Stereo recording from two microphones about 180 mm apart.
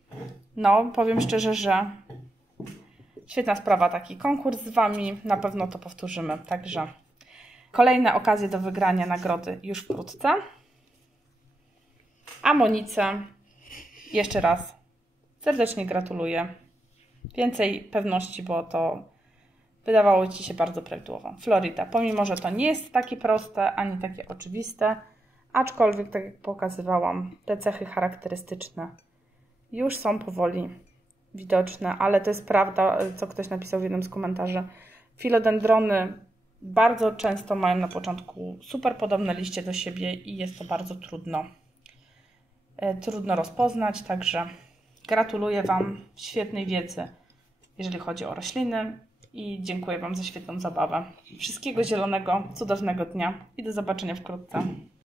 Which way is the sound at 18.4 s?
5° right (ahead or behind).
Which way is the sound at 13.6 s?
50° left (ahead or behind).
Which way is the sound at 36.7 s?
5° right (ahead or behind).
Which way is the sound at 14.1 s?
5° right (ahead or behind).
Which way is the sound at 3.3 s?
5° right (ahead or behind).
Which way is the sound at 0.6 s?
5° right (ahead or behind).